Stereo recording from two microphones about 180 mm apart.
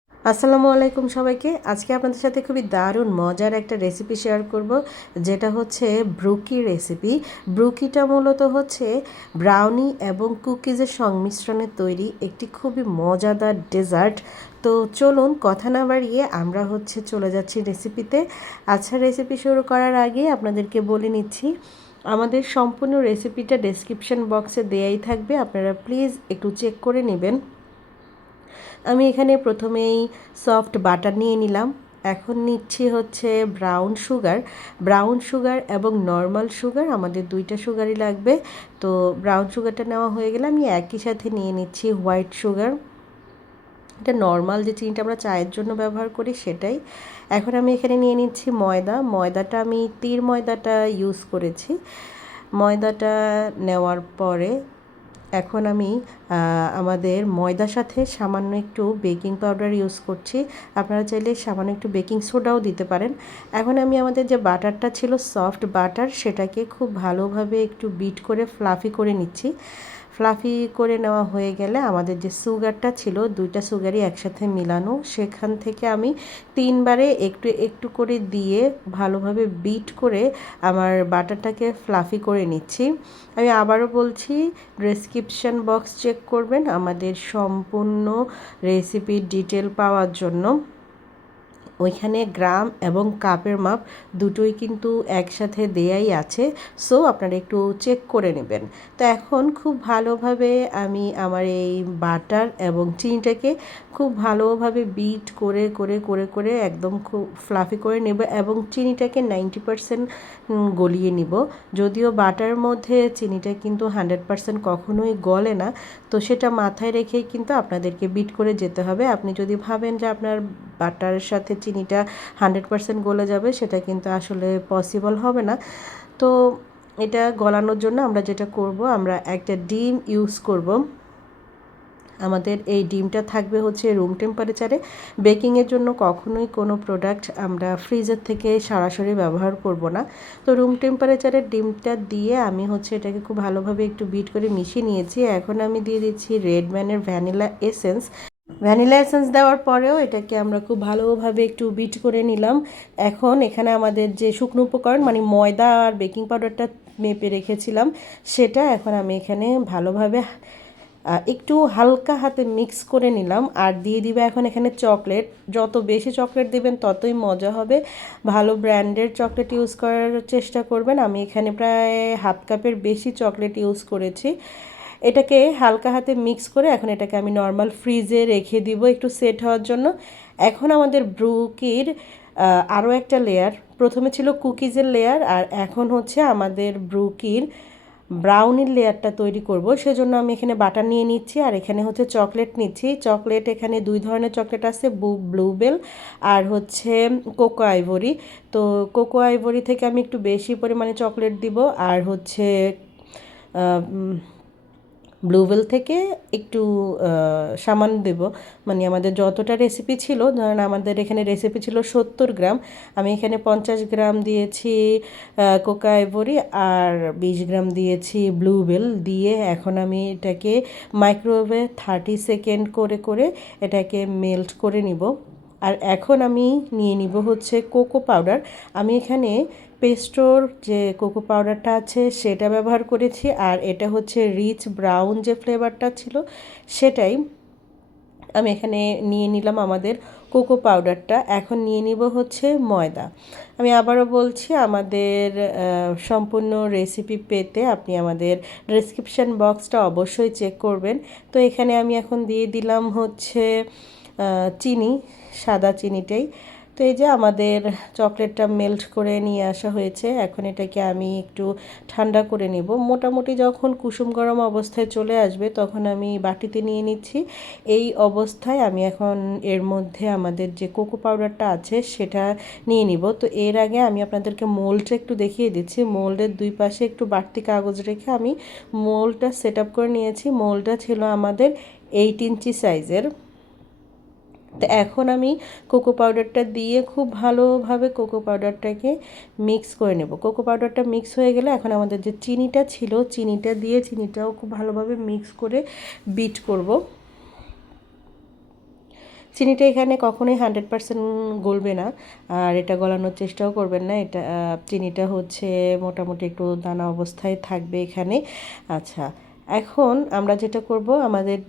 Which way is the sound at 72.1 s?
10° left (ahead or behind).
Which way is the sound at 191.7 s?
10° left (ahead or behind).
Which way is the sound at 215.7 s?
10° left (ahead or behind).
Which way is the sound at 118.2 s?
10° left (ahead or behind).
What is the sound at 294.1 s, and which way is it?
A woman's voice, 20° left (ahead or behind).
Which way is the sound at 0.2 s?
15° left (ahead or behind).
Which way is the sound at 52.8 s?
10° left (ahead or behind).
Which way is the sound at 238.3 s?
10° left (ahead or behind).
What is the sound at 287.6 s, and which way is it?
A woman's voice, 5° left (ahead or behind).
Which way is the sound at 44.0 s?
5° left (ahead or behind).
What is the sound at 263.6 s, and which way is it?
Speech, 10° left (ahead or behind).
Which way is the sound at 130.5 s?
5° left (ahead or behind).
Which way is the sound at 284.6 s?
10° left (ahead or behind).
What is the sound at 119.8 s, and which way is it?
Speech, 10° left (ahead or behind).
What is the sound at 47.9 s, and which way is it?
Speech, 10° left (ahead or behind).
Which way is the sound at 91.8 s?
10° left (ahead or behind).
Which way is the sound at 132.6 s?
10° left (ahead or behind).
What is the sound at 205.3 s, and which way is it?
Speech, 5° left (ahead or behind).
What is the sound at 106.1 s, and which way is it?
Speech, 5° left (ahead or behind).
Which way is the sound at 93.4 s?
5° left (ahead or behind).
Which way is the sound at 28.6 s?
10° left (ahead or behind).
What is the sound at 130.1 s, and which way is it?
Speech, 10° right (ahead or behind).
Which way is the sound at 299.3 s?
5° left (ahead or behind).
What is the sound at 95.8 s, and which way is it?
Speech, 15° left (ahead or behind).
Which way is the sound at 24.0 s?
10° left (ahead or behind).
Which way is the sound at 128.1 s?
10° left (ahead or behind).